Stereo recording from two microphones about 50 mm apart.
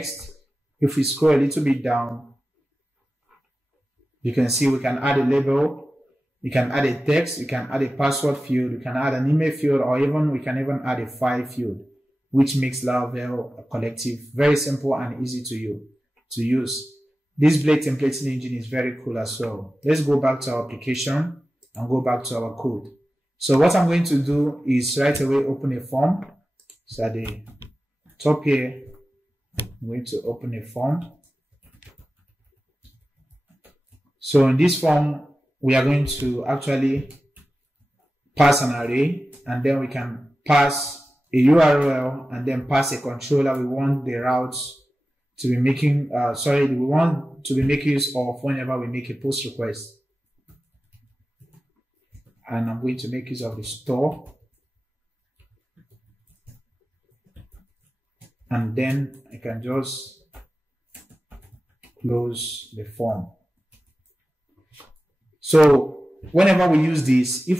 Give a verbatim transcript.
Next, if we scroll a little bit down, you can see we can add a label, you can add a text, you can add a password field, you can add an email field, or even we can even add a file field, which makes Laravel Collective very simple and easy to you to use. This Blade templating engine is very cool as well. Let's go back to our application and go back to our code. So what I'm going to do is right away open a form. So at the top here, I'm going to open a form. So in this form, we are going to actually pass an array, and then we can pass a U R L and then pass a controller we want the routes to be making, uh, sorry, we want to be making use of whenever we make a post request. And I'm going to make use of the store. And then I can just close the form. So whenever we use this, if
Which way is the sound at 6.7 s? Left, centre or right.
Centre.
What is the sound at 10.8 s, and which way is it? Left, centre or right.
Speech, centre.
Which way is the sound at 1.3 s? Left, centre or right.
Centre.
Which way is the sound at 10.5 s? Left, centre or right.
Centre.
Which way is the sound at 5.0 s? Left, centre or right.
Right.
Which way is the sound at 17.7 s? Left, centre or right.
Centre.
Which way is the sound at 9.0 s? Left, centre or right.
Centre.